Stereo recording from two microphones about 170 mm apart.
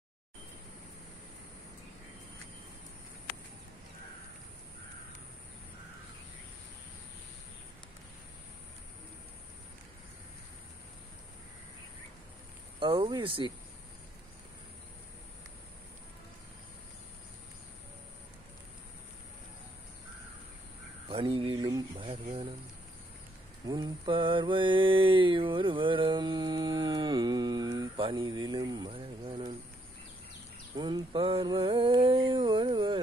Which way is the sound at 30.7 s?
30° right (ahead or behind).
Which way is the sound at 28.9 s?
35° right (ahead or behind).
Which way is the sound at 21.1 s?
30° right (ahead or behind).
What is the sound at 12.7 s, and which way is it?
Speech, 30° right (ahead or behind).